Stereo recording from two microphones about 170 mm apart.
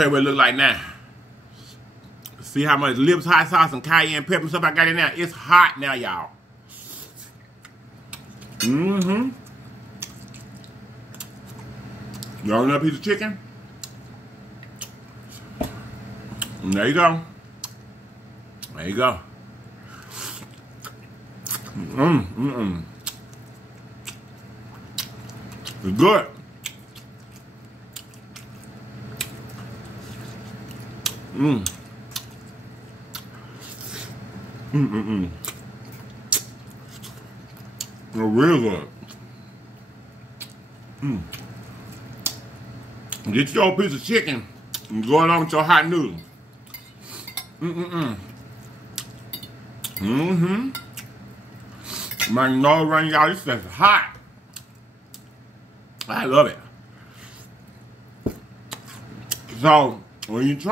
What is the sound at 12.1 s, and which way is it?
Speech, centre (ahead or behind).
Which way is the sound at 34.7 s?
5° right (ahead or behind).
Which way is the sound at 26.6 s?
Centre (ahead or behind).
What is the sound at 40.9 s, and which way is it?
Speech, 15° right (ahead or behind).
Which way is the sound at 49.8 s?
Centre (ahead or behind).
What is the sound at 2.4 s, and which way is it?
A man's voice, centre (ahead or behind).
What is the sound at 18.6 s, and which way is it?
Speech, 10° right (ahead or behind).